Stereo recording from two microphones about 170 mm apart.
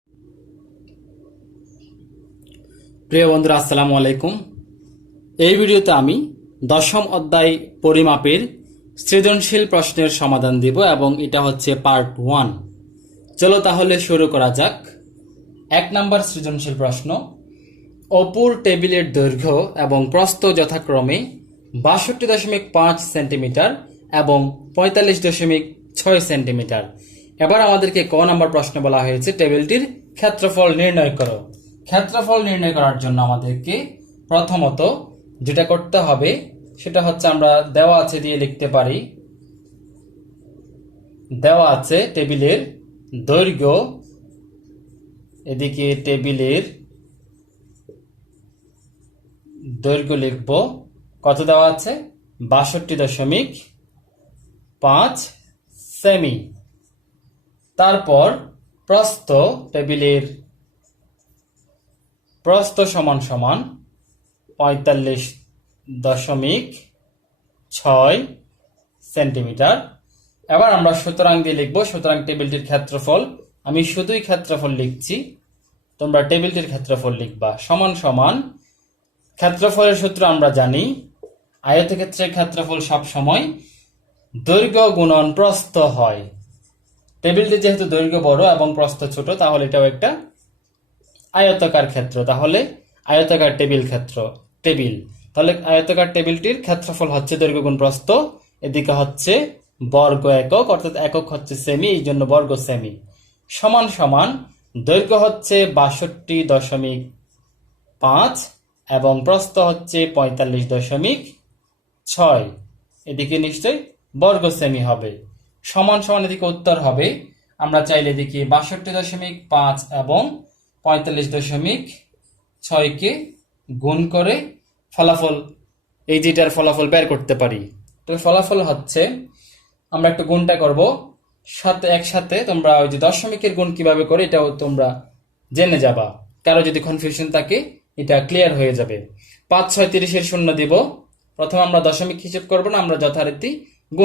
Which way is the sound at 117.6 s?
35° left (ahead or behind).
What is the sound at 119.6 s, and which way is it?
Speech, 50° left (ahead or behind).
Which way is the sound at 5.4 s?
35° left (ahead or behind).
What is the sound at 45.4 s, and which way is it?
Speech, 45° left (ahead or behind).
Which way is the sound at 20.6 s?
55° left (ahead or behind).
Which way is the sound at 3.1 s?
55° left (ahead or behind).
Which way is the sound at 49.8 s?
40° left (ahead or behind).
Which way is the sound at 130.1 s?
55° left (ahead or behind).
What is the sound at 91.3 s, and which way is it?
Speech, 45° left (ahead or behind).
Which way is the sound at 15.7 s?
50° left (ahead or behind).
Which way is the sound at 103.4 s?
40° left (ahead or behind).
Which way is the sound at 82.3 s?
50° left (ahead or behind).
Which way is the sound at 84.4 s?
45° left (ahead or behind).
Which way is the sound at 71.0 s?
45° left (ahead or behind).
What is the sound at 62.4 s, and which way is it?
Speech, 45° left (ahead or behind).